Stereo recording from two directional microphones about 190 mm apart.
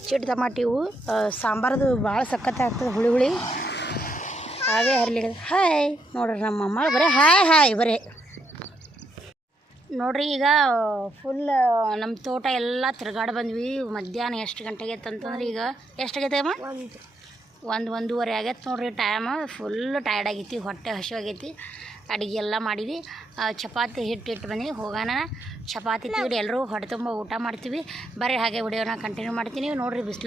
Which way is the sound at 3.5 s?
55° left (ahead or behind).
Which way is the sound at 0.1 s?
Centre (ahead or behind).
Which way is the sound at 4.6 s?
10° left (ahead or behind).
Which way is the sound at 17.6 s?
5° left (ahead or behind).